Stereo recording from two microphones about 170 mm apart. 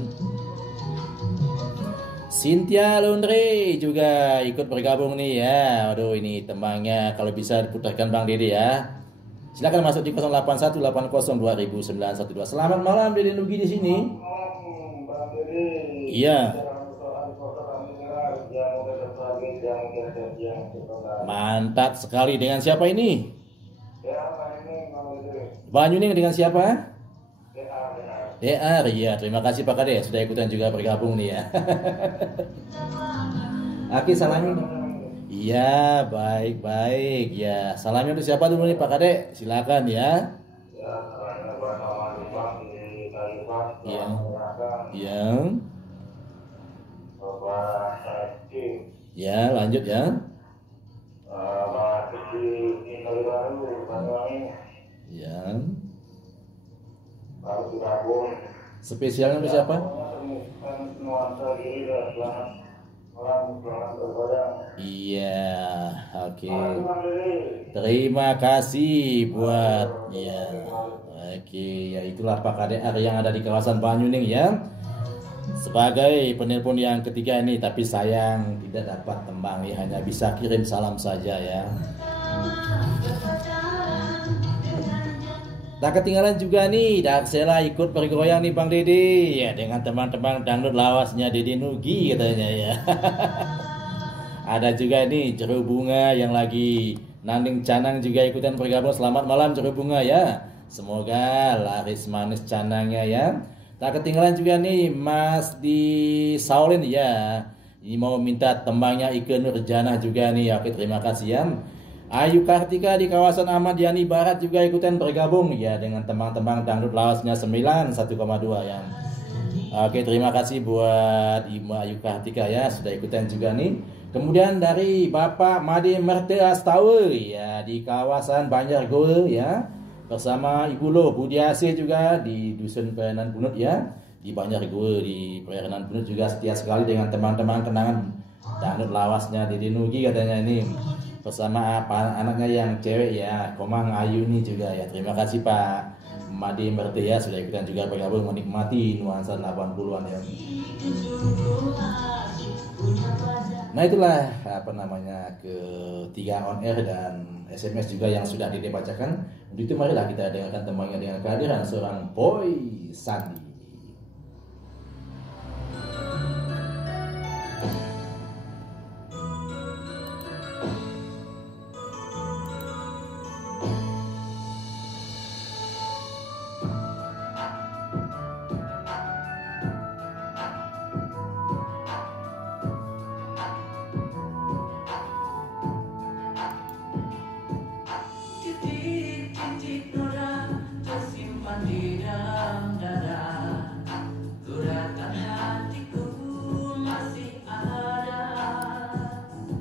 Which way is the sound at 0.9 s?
40° left (ahead or behind).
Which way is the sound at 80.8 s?
10° right (ahead or behind).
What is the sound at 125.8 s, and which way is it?
A man's voice, 15° right (ahead or behind).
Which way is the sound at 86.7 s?
10° right (ahead or behind).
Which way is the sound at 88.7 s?
10° right (ahead or behind).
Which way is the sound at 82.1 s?
35° left (ahead or behind).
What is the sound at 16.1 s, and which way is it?
Speech, 10° right (ahead or behind).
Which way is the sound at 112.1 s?
10° right (ahead or behind).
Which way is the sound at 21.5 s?
10° right (ahead or behind).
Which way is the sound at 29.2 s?
10° right (ahead or behind).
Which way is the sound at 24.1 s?
40° left (ahead or behind).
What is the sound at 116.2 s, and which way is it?
A man's voice, 15° right (ahead or behind).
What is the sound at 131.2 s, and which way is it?
A man's voice, 15° right (ahead or behind).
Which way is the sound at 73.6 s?
10° right (ahead or behind).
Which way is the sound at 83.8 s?
40° left (ahead or behind).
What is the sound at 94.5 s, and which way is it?
A man's voice, 10° right (ahead or behind).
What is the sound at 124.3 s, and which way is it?
A man's voice, 10° right (ahead or behind).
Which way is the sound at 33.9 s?
10° right (ahead or behind).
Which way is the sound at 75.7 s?
10° right (ahead or behind).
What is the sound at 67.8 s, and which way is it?
A man's voice, 15° right (ahead or behind).